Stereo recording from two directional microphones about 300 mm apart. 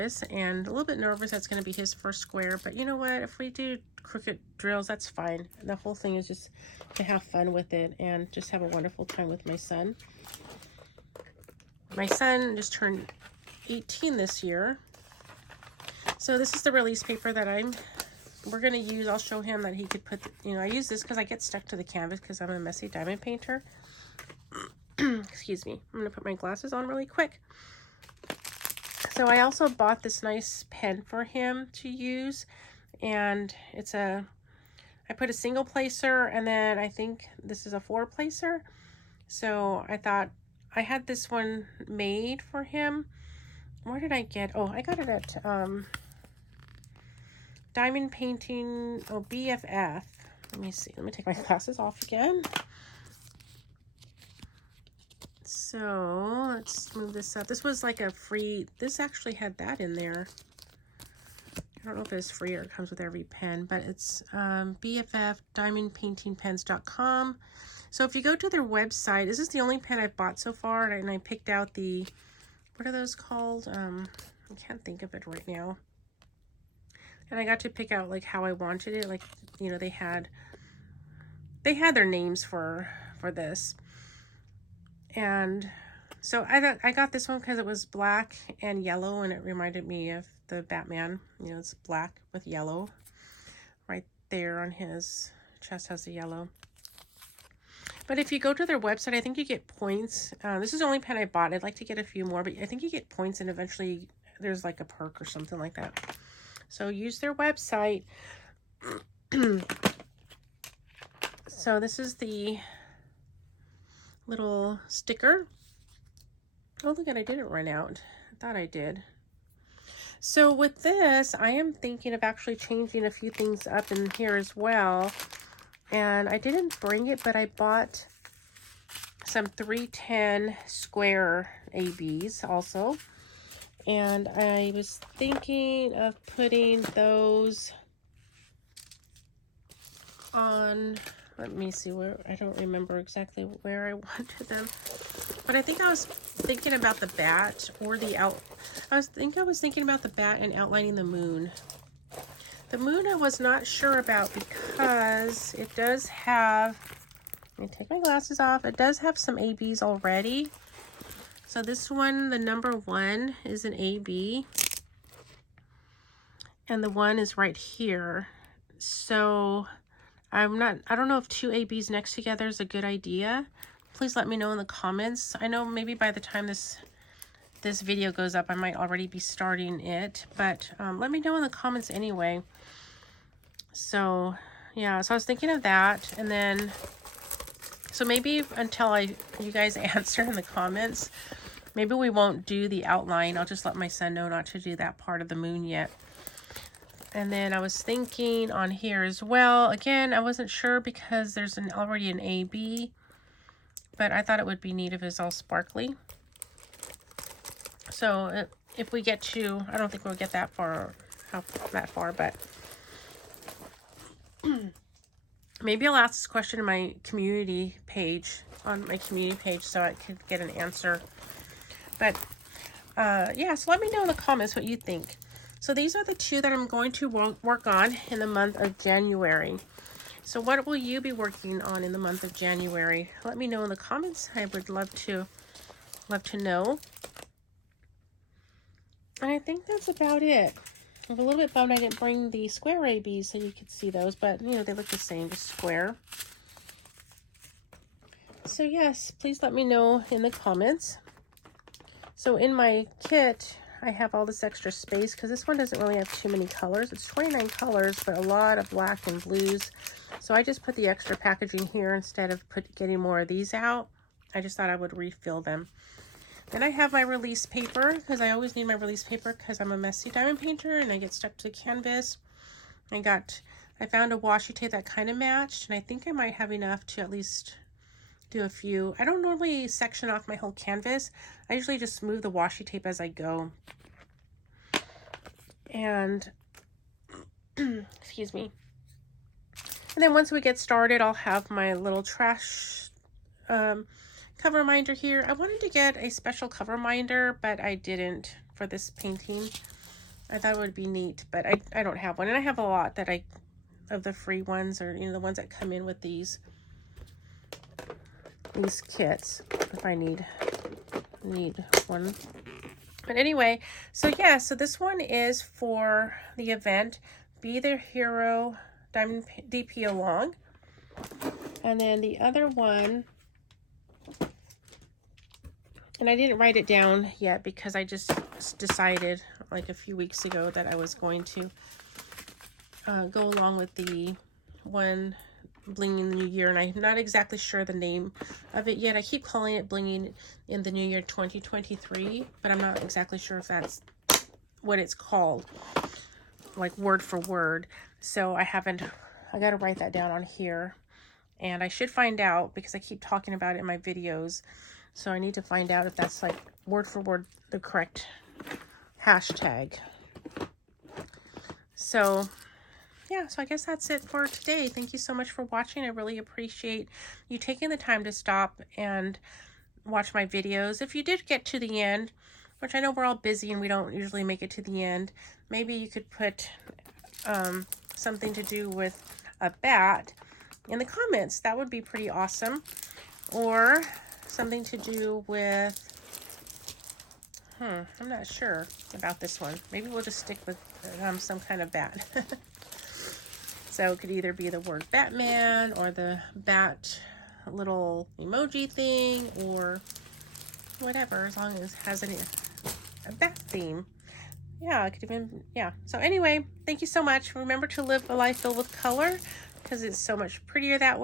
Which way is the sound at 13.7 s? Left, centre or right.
Centre.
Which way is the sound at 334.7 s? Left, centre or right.
Centre.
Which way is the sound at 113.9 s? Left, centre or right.
Centre.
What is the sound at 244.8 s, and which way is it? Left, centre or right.
Speech, centre.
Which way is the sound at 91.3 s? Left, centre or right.
Centre.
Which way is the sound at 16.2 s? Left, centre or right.
Centre.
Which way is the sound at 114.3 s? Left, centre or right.
Centre.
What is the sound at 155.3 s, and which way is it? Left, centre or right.
Speech, centre.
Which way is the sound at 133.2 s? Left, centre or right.
Centre.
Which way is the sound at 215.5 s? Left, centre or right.
Centre.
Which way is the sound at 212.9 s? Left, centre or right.
Centre.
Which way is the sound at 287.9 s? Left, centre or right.
Centre.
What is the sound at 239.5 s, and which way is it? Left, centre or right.
Speech, centre.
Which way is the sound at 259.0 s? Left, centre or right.
Centre.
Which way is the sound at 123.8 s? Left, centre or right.
Centre.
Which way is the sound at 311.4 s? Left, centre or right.
Centre.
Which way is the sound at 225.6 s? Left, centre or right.
Centre.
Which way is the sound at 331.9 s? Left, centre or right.
Centre.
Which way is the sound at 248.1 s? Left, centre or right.
Left.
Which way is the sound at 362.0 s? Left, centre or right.
Centre.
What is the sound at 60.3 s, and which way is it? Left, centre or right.
Crumpling, centre.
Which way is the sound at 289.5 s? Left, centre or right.
Centre.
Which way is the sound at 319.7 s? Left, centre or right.
Centre.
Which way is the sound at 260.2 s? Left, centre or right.
Centre.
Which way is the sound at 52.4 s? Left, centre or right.
Centre.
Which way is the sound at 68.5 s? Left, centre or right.
Centre.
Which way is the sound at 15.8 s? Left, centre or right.
Centre.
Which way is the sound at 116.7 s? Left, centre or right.
Centre.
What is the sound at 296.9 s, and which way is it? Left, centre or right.
Speech, centre.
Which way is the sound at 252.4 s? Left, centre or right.
Centre.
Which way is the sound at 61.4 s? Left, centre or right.
Centre.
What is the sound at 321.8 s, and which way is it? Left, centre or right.
Speech, left.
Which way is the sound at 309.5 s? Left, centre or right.
Centre.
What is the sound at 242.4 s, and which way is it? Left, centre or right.
Speech, left.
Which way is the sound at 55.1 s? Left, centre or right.
Centre.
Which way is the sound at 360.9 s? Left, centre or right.
Centre.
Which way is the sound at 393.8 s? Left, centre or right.
Centre.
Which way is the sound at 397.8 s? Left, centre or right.
Right.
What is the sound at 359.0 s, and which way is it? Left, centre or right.
Speech, centre.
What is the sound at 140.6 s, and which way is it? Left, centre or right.
Speech, right.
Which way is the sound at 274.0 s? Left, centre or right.
Centre.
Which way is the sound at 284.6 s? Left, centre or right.
Centre.